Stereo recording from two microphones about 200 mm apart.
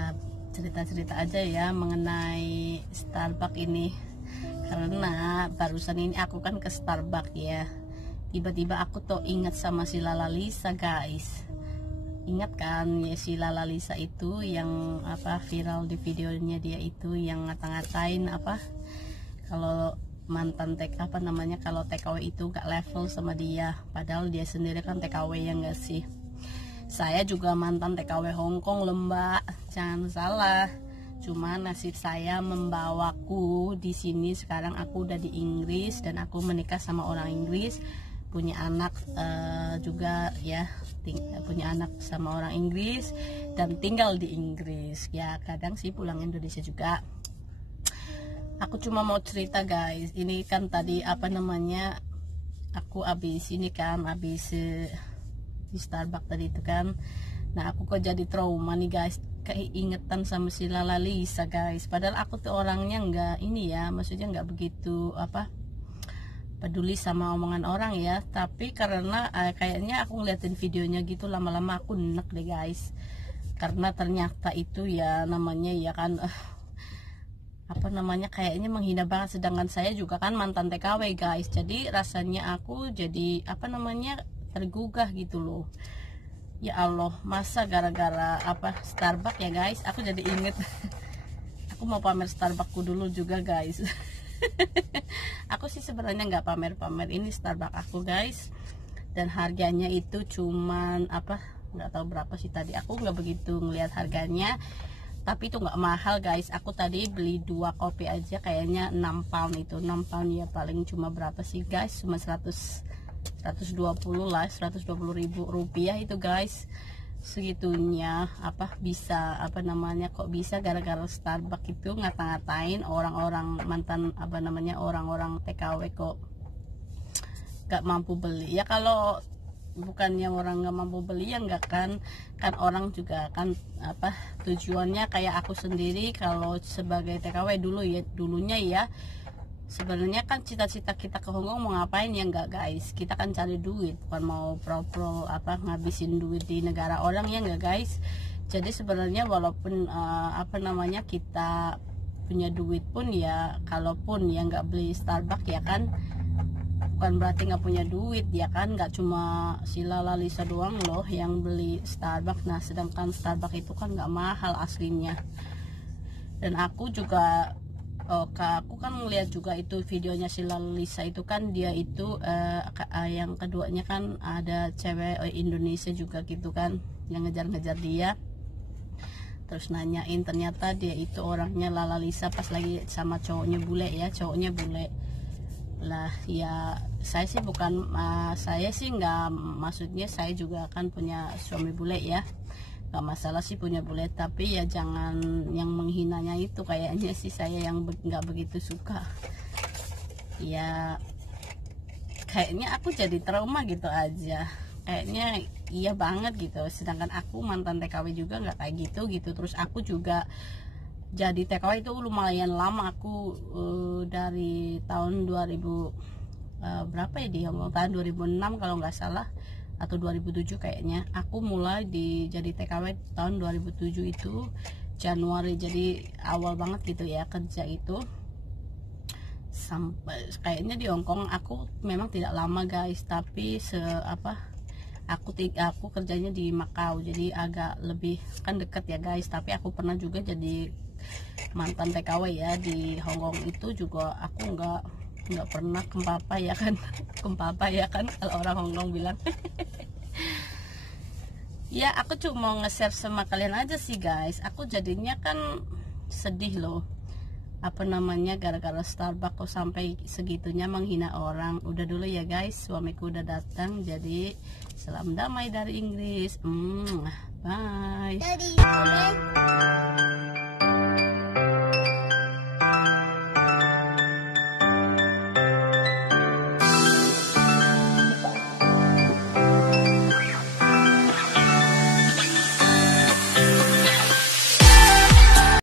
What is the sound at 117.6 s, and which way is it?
Speech, centre (ahead or behind).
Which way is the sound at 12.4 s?
Centre (ahead or behind).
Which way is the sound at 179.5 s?
Centre (ahead or behind).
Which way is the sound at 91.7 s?
Centre (ahead or behind).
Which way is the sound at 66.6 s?
Centre (ahead or behind).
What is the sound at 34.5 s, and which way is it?
A woman's voice, centre (ahead or behind).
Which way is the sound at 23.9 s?
Centre (ahead or behind).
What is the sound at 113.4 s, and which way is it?
Speech, centre (ahead or behind).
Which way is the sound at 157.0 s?
Centre (ahead or behind).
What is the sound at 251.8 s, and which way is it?
A woman's voice, centre (ahead or behind).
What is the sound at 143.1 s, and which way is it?
Speech, 5° right (ahead or behind).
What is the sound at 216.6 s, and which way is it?
Speech, centre (ahead or behind).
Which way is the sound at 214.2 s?
Centre (ahead or behind).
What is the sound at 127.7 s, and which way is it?
Speech, centre (ahead or behind).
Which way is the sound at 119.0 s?
Centre (ahead or behind).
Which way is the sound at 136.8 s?
5° right (ahead or behind).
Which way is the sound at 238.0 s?
Centre (ahead or behind).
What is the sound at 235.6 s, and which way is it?
Speech, centre (ahead or behind).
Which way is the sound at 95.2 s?
Centre (ahead or behind).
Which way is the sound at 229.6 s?
Centre (ahead or behind).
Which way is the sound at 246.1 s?
Centre (ahead or behind).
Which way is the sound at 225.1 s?
Centre (ahead or behind).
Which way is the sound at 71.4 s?
Centre (ahead or behind).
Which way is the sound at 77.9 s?
Centre (ahead or behind).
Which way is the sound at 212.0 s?
Centre (ahead or behind).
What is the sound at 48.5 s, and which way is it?
A woman's voice, centre (ahead or behind).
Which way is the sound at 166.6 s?
Centre (ahead or behind).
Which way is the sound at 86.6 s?
Centre (ahead or behind).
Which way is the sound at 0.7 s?
Centre (ahead or behind).